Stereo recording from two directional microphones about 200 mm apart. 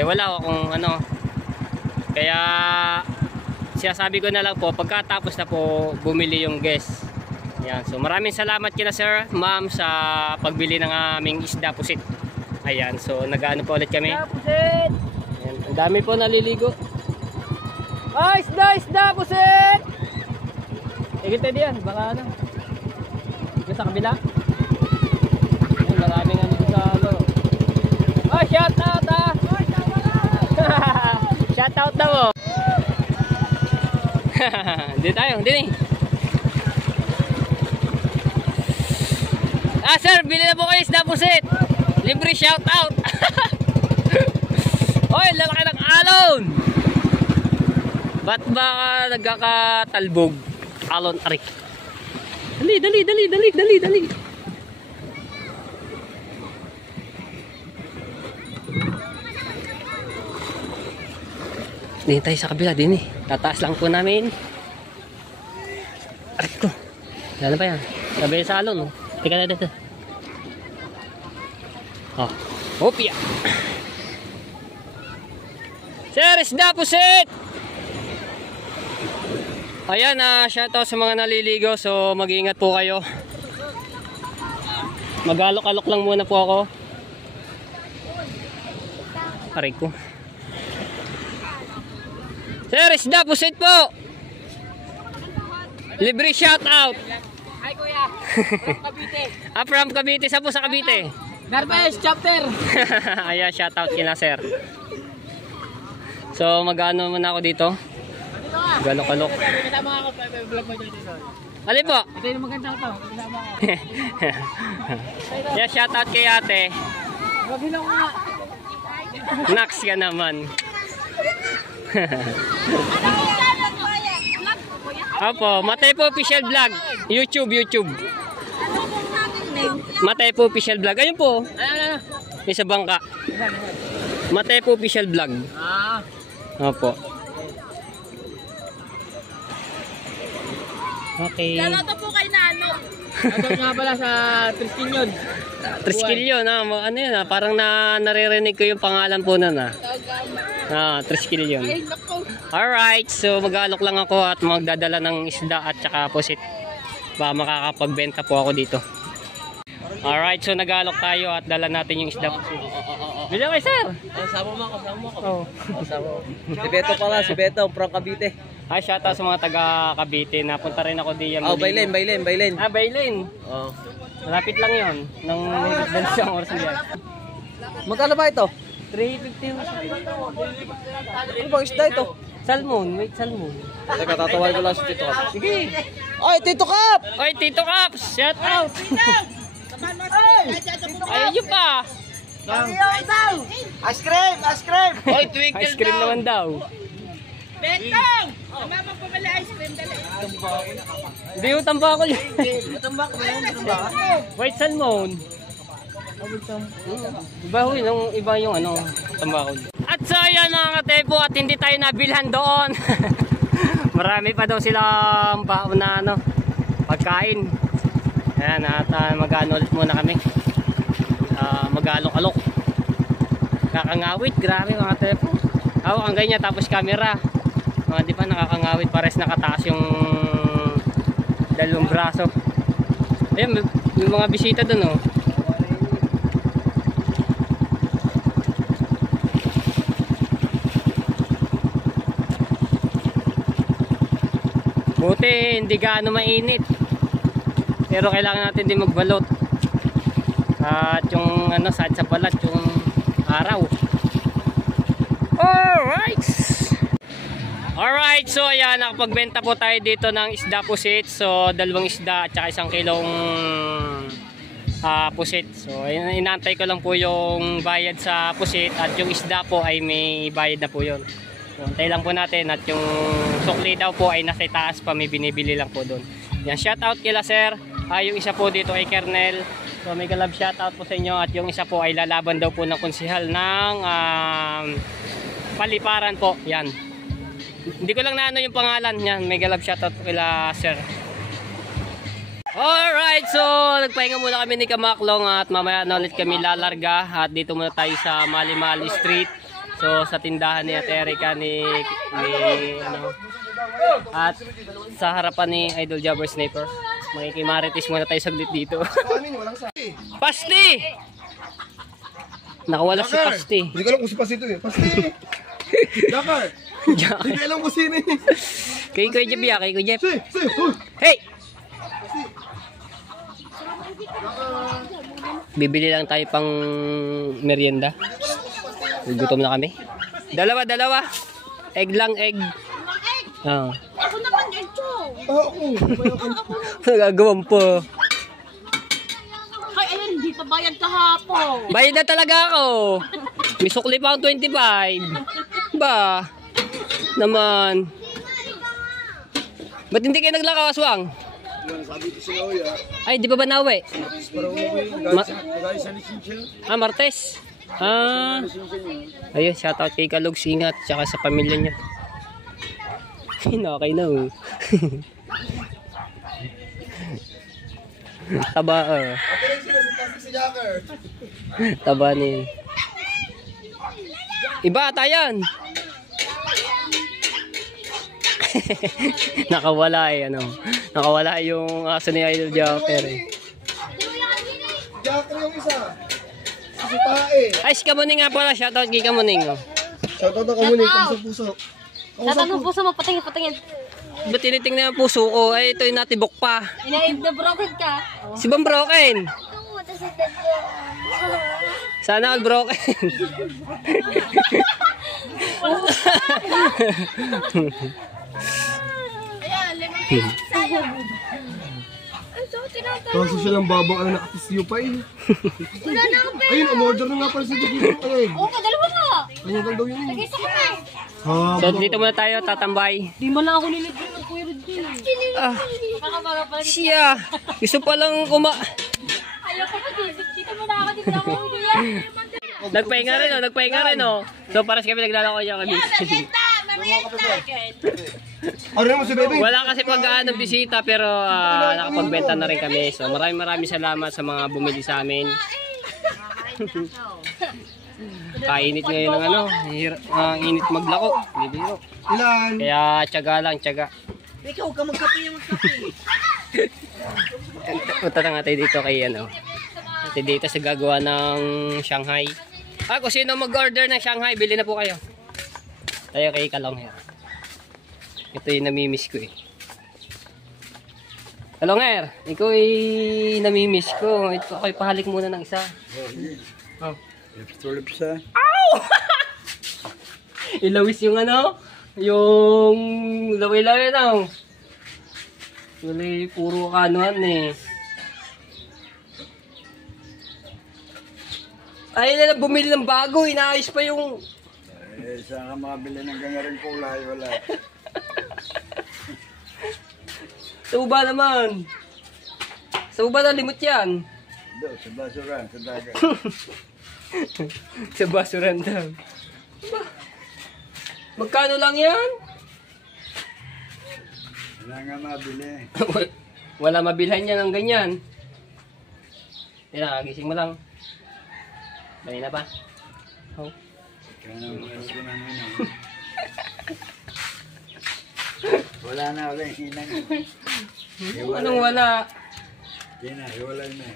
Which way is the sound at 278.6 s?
5° left (ahead or behind).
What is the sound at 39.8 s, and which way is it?
Speech, 5° right (ahead or behind).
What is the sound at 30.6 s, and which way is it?
Vehicle, 15° right (ahead or behind).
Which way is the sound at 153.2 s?
Centre (ahead or behind).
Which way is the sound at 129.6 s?
25° right (ahead or behind).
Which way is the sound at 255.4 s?
10° right (ahead or behind).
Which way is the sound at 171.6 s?
15° right (ahead or behind).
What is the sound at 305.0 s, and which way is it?
Speech, 5° left (ahead or behind).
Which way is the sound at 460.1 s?
35° right (ahead or behind).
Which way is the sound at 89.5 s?
10° right (ahead or behind).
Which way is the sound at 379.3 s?
25° right (ahead or behind).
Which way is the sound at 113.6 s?
15° right (ahead or behind).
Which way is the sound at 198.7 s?
55° right (ahead or behind).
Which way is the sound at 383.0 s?
55° right (ahead or behind).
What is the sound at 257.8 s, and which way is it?
Speech, centre (ahead or behind).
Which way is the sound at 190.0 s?
45° right (ahead or behind).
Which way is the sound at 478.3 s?
5° left (ahead or behind).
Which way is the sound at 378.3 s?
15° right (ahead or behind).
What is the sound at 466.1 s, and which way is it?
Speech, 20° right (ahead or behind).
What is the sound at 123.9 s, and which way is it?
Hubbub, 55° right (ahead or behind).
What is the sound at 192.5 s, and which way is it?
Speech, 10° right (ahead or behind).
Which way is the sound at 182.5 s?
10° left (ahead or behind).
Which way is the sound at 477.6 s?
10° right (ahead or behind).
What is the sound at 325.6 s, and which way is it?
Speech, 10° right (ahead or behind).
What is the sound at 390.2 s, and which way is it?
Speech, 35° right (ahead or behind).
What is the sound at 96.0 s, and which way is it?
Speech, 15° right (ahead or behind).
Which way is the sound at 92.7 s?
20° right (ahead or behind).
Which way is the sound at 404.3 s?
15° right (ahead or behind).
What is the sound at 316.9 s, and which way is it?
Speech, 25° right (ahead or behind).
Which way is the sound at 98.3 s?
10° right (ahead or behind).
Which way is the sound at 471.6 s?
15° right (ahead or behind).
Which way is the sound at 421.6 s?
25° right (ahead or behind).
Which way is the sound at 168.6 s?
15° left (ahead or behind).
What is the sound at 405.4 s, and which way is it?
Chuckle, 25° right (ahead or behind).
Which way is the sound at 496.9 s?
5° right (ahead or behind).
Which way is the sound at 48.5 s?
15° right (ahead or behind).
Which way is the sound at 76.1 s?
25° right (ahead or behind).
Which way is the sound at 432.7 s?
5° left (ahead or behind).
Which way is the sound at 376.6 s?
55° right (ahead or behind).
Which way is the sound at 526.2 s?
5° left (ahead or behind).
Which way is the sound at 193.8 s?
25° right (ahead or behind).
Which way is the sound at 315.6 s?
10° right (ahead or behind).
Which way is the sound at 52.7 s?
20° right (ahead or behind).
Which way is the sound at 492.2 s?
10° left (ahead or behind).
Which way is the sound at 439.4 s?
5° left (ahead or behind).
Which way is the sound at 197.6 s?
50° right (ahead or behind).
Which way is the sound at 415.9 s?
50° right (ahead or behind).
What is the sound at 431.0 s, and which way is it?
Chatter, 20° right (ahead or behind).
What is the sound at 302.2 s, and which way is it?
Speech, 5° left (ahead or behind).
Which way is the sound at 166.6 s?
15° right (ahead or behind).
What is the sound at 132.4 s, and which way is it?
Speech, centre (ahead or behind).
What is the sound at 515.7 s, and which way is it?
A woman's voice, 10° left (ahead or behind).